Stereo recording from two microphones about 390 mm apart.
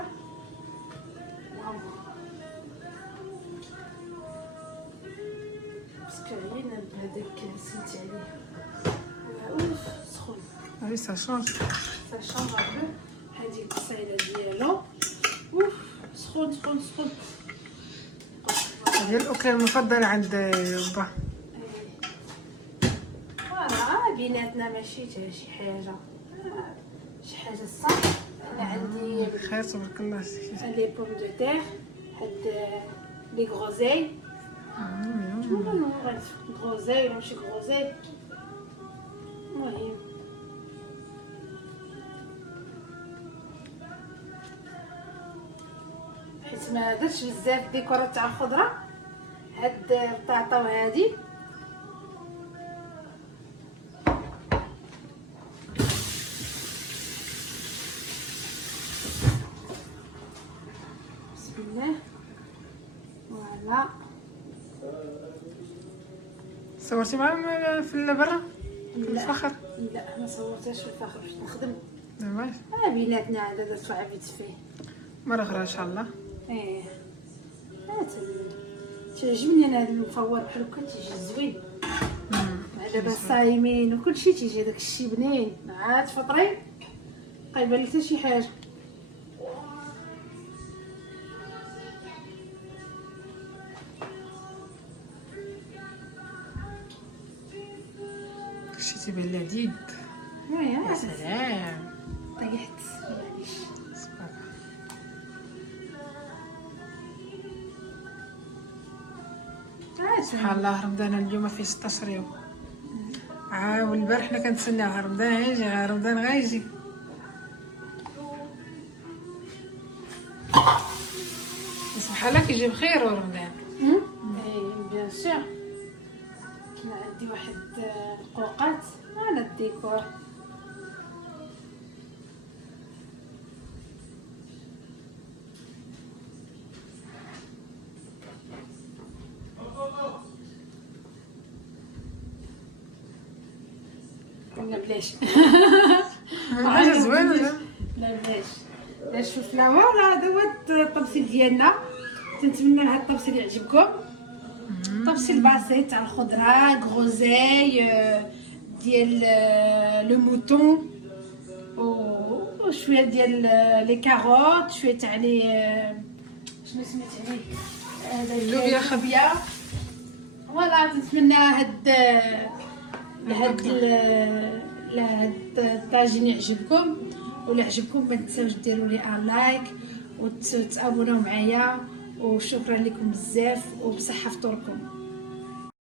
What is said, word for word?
Oui, ça change. Ça change un peu. هذيك السايله ديالو. اوف سخون سخون سخون. هذا الاكل المفضل عند با. فوالا بيناتنا ماشي حتى شي حاجه. شي حاجه صح. انا عندي خير تبارك الله. لي بوم دو تير. هاد لي غروزاي. غروزاي ماشي غروزاي. المهم حيت ما درتش بزاف ديكورات تاع الخضره. هاد البطاطا وهادي بسم الله. فوالا صورتي معاهم في برا في الفخر؟ لا ما صورتهاش في الفخر، باش نخدم دابا. اه بيناتنا هذا درت عبيت فيه مره اخرى ان شاء الله. ايه تعجبني انا هذا المفور بحال هكا، تيجي زوين. دابا صايمين وكلشي تيجي داك الشيء بنين، عاد تفطري بقى يبان لك حتى شي حاجه. داكشي تيبان لذيذ. يا سلام طيحت معليش. سبحان الله رمضان اليوم فيه ستطاش يوم. اه والبارح حنا كنتسناوها رمضان غيجي رمضان غيجي. سبحان الله كيجي بخير رمضان. اي بيان سور. انا عندي واحد القوقات على الديكور. لا بلاش. حاجه زوينه. لا بلاش باش شفناها. ولا هذا هو الطبسيل ديالنا. تنتمنى هذا الطبسيل يعجبكم. طبسيل بسيط تاع الخضره غروزاي ديال لو موطون وشويه ديال لي كاروت، شويه تاع لي شنو سميت عليه هذا اللوبيا خبيه. فوالا نتمنى هاد لهاد لهاد الطاجين يعجبكم، ولا عجبكم ما تنساوش ديروا لي لايك وتابوناو معايا، وشكرا لكم بزاف وبصحه فطوركم.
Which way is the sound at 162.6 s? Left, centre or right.
Centre.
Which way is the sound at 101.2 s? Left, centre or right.
Centre.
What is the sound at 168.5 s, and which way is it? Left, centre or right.
Speech, centre.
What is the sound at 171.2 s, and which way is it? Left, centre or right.
A woman's voice, centre.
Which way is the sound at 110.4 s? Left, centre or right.
Centre.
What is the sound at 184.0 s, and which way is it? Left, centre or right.
A woman's voice, centre.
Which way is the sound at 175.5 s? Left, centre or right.
Centre.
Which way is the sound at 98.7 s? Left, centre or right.
Centre.